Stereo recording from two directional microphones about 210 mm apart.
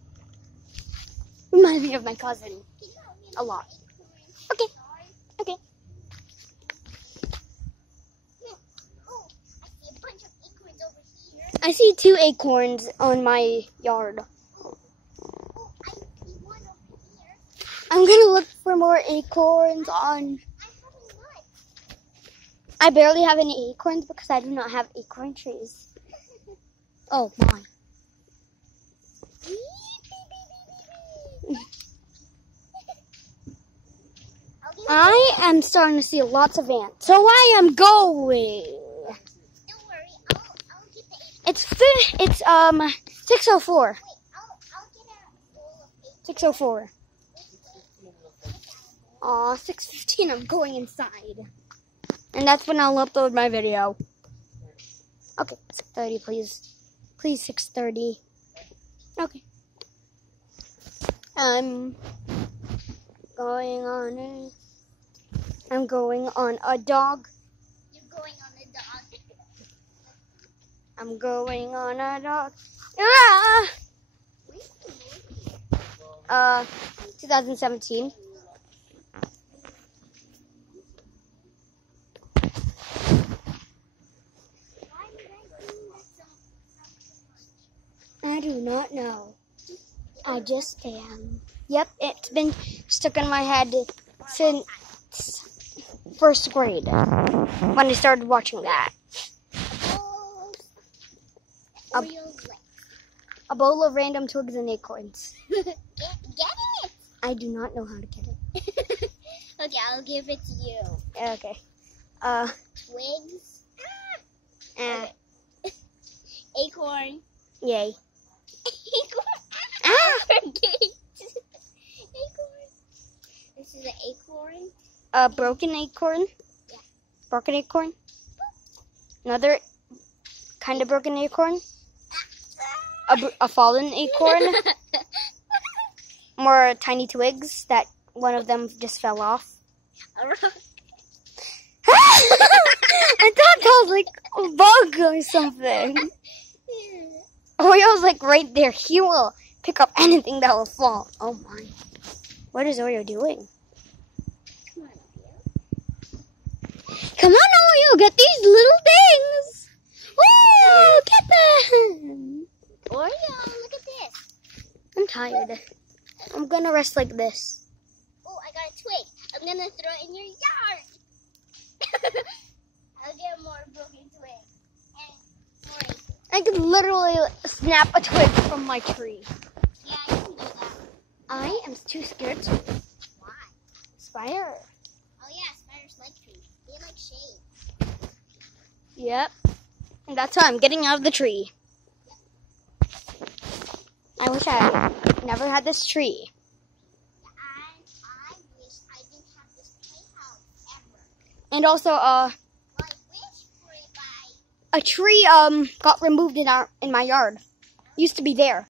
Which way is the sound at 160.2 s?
50° left (ahead or behind).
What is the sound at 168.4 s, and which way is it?
A child's voice, 50° left (ahead or behind).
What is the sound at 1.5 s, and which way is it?
A woman's voice, 15° right (ahead or behind).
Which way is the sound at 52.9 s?
5° right (ahead or behind).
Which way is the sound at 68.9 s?
50° left (ahead or behind).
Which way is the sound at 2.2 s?
15° right (ahead or behind).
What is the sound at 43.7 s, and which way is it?
Speech, 15° right (ahead or behind).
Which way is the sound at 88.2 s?
40° right (ahead or behind).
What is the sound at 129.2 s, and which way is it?
Speech, 10° right (ahead or behind).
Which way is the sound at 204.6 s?
10° right (ahead or behind).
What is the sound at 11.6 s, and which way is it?
Speech, 10° left (ahead or behind).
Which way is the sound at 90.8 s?
10° right (ahead or behind).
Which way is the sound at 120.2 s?
40° left (ahead or behind).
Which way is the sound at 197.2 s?
15° left (ahead or behind).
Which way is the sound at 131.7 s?
45° left (ahead or behind).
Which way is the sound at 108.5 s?
55° left (ahead or behind).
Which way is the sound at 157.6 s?
30° left (ahead or behind).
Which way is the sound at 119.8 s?
10° left (ahead or behind).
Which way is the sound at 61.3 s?
15° left (ahead or behind).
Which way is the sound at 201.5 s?
20° right (ahead or behind).